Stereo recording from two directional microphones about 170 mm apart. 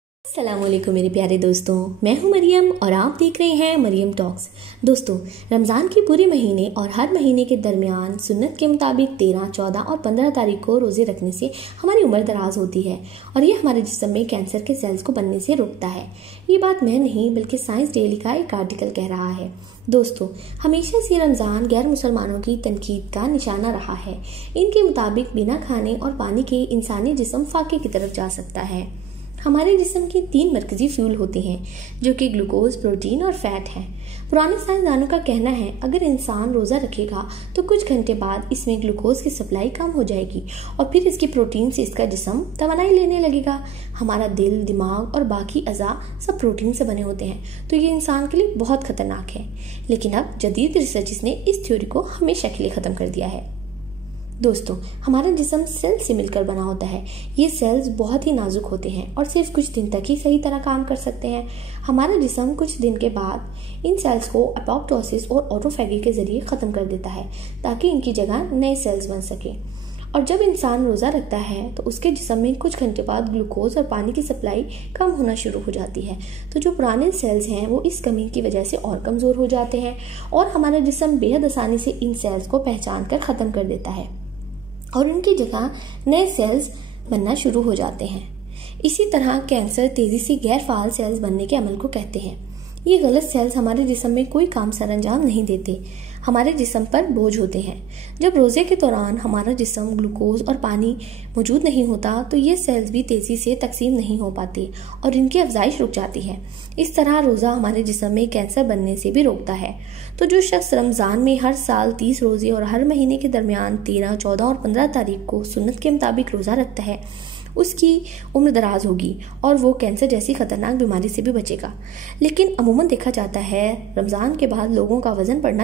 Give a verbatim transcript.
अस्सलामुअलैकुम मेरे प्यारे दोस्तों, मैं हूं मरियम और आप देख रहे हैं मरियम टॉक्स। दोस्तों, रमज़ान के पूरे महीने और हर महीने के दरमियान सुन्नत के मुताबिक तेरह, चौदह और पंद्रह तारीख को रोज़े रखने से हमारी उम्र दराज होती है और ये हमारे जिस्म में कैंसर के सेल्स को बनने से रोकता है। ये बात मैं नहीं बल्कि साइंस डेली का एक आर्टिकल कह रहा है। दोस्तों, हमेशा से रमज़ान गैर मुसलमानों की तनकीद का निशाना रहा है। इनके मुताबिक बिना खाने और पानी के इंसानी जिस्म फाके की तरफ जा सकता है। हमारे जिस्म के तीन मरकजी फ्यूल होते हैं जो कि ग्लूकोज, प्रोटीन और फैट हैं। पुराने साइंसदानों का कहना है अगर इंसान रोज़ा रखेगा तो कुछ घंटे बाद इसमें ग्लूकोज की सप्लाई कम हो जाएगी और फिर इसकी प्रोटीन से इसका जिस्म तवानाई लेने लगेगा। हमारा दिल, दिमाग और बाकी अज़ा सब प्रोटीन से बने होते हैं, तो ये इंसान के लिए बहुत खतरनाक है। लेकिन अब जदीद रिसर्च ने इस थ्योरी को हमेशा के लिए ख़त्म कर दिया है। दोस्तों, हमारा जिस्म सेल से मिलकर बना होता है। ये सेल्स बहुत ही नाजुक होते हैं और सिर्फ कुछ दिन तक ही सही तरह काम कर सकते हैं। हमारा जिस्म कुछ दिन के बाद इन सेल्स को एपोप्टोसिस और ऑटोफैगी के जरिए ख़त्म कर देता है ताकि इनकी जगह नए सेल्स बन सके। और जब इंसान रोज़ा रखता है तो उसके जिस्म में कुछ घंटे बाद ग्लूकोज और पानी की सप्लाई कम होना शुरू हो जाती है, तो जो पुराने सेल्स हैं वो इस कमी की वजह से और कमज़ोर हो जाते हैं और हमारा जिस्म बेहद आसानी से इन सेल्स को पहचान कर ख़त्म कर देता है और उनकी जगह नए सेल्स बनना शुरू हो जाते हैं। इसी तरह कैंसर तेज़ी से गैर फाल सेल्स बनने के अमल को कहते हैं। ये गलत सेल्स हमारे जिस्म में कोई काम सरअंजाम नहीं देते, हमारे जिस्म पर बोझ होते हैं। जब रोज़े के दौरान हमारा जिस्म ग्लूकोज और पानी मौजूद नहीं होता तो ये सेल्स भी तेज़ी से तकसीम नहीं हो पाती और इनकी अफजाइश रुक जाती है। इस तरह रोज़ा हमारे जिस्म में कैंसर बनने से भी रोकता है। तो जो शख्स रमज़ान में हर साल तीस रोज़े और हर महीने के दरमियान तेरह, चौदह और पंद्रह तारीख को सुन्नत के मुताबिक रोज़ा रखता है उसकी उम्र दराज होगी और वो कैंसर जैसी खतरनाक बीमारी से भी बचेगा। लेकिन अमूमन देखा जाता है रमज़ान के बाद लोगों का वज़न बढ़ना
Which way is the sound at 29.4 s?
35° right (ahead or behind).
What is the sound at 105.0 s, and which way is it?
A woman's voice, 40° right (ahead or behind).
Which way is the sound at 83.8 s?
30° right (ahead or behind).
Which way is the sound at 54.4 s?
35° right (ahead or behind).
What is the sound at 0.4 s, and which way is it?
A woman's voice, 35° right (ahead or behind).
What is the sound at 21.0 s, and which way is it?
A woman's voice, 35° right (ahead or behind).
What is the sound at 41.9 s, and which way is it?
A woman's voice, 35° right (ahead or behind).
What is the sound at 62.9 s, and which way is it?
A woman's voice, 35° right (ahead or behind).